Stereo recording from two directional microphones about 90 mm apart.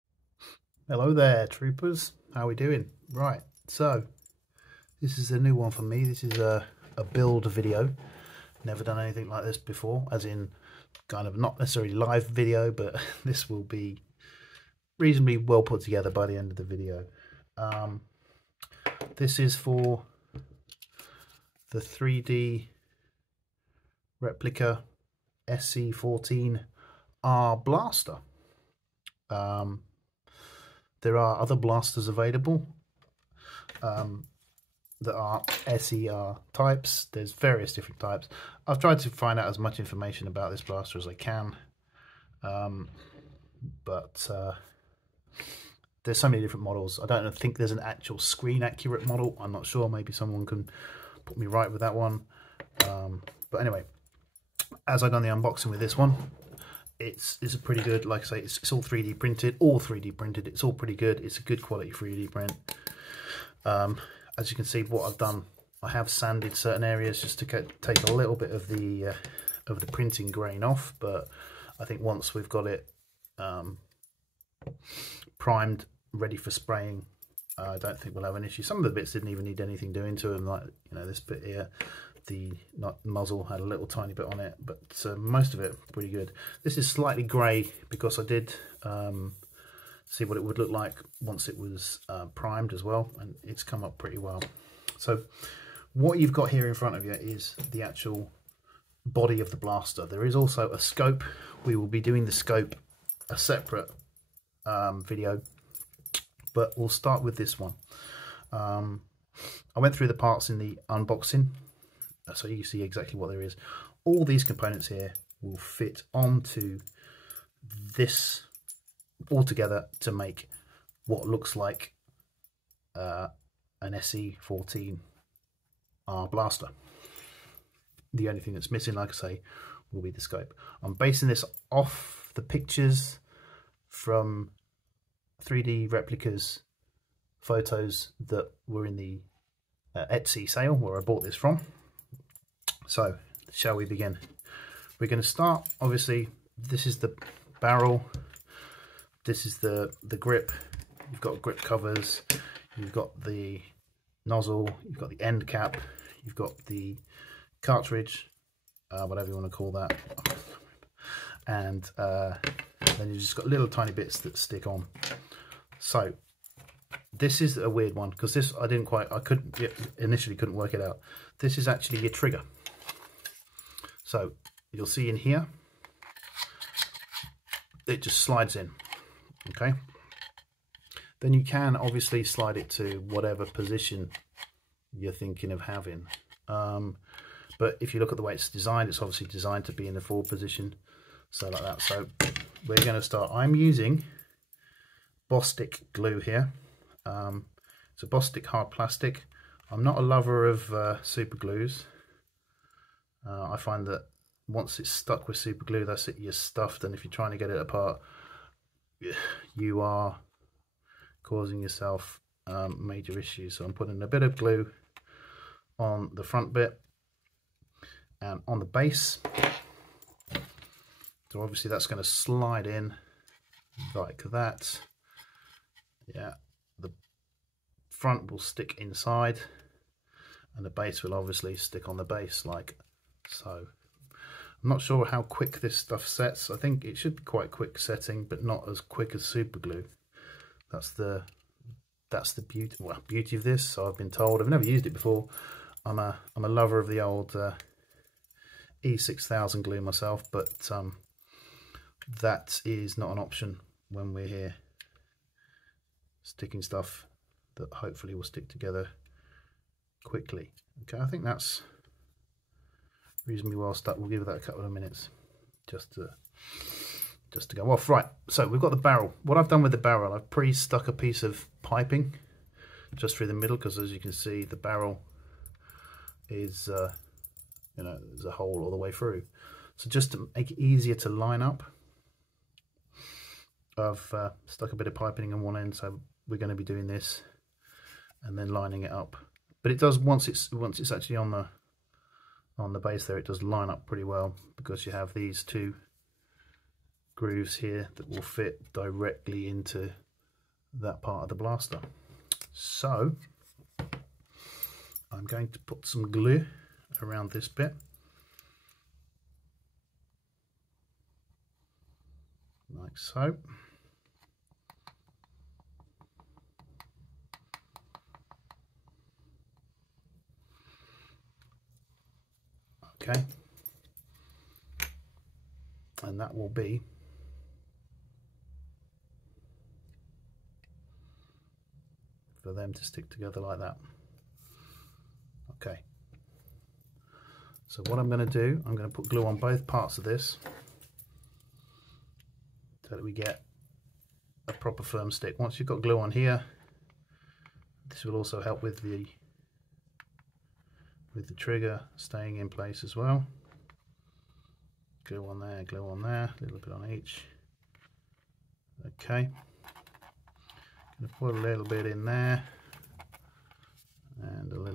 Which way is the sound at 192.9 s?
40° right (ahead or behind).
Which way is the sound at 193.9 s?
25° right (ahead or behind).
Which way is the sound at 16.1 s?
25° right (ahead or behind).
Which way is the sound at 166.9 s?
15° right (ahead or behind).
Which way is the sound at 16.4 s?
45° right (ahead or behind).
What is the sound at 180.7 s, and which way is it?
Speech, 20° right (ahead or behind).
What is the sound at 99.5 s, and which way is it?
Speech, 60° right (ahead or behind).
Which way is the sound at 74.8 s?
5° right (ahead or behind).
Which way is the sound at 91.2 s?
20° right (ahead or behind).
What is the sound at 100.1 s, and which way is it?
Speech, 35° right (ahead or behind).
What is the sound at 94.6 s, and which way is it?
Speech, 40° right (ahead or behind).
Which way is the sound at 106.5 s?
5° right (ahead or behind).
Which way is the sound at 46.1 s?
25° right (ahead or behind).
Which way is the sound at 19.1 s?
20° right (ahead or behind).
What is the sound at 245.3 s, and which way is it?
Speech, 35° right (ahead or behind).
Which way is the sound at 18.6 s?
25° right (ahead or behind).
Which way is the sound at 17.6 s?
25° right (ahead or behind).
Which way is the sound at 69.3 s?
15° right (ahead or behind).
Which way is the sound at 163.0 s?
25° right (ahead or behind).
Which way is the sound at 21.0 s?
10° right (ahead or behind).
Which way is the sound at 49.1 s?
15° right (ahead or behind).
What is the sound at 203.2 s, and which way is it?
Speech, 10° right (ahead or behind).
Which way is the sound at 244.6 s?
60° right (ahead or behind).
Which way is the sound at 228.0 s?
10° right (ahead or behind).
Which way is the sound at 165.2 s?
20° right (ahead or behind).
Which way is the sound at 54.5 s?
20° right (ahead or behind).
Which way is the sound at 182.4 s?
20° right (ahead or behind).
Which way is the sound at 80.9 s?
40° right (ahead or behind).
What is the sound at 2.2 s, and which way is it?
Speech, 15° right (ahead or behind).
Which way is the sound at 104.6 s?
20° right (ahead or behind).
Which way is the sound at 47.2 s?
20° right (ahead or behind).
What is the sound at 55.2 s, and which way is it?
Speech, centre (ahead or behind).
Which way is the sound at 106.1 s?
15° right (ahead or behind).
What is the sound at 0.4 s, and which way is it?
Speech, 40° right (ahead or behind).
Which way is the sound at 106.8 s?
25° right (ahead or behind).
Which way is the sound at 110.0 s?
15° right (ahead or behind).